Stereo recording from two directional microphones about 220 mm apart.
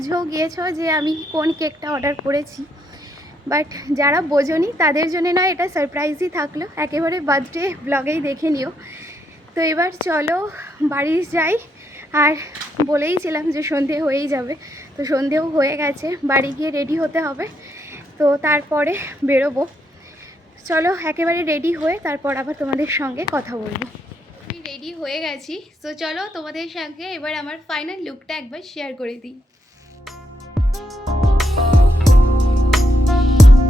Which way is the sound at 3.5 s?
15° right (ahead or behind).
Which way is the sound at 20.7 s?
10° right (ahead or behind).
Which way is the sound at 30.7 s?
Centre (ahead or behind).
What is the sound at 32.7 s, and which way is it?
Music, centre (ahead or behind).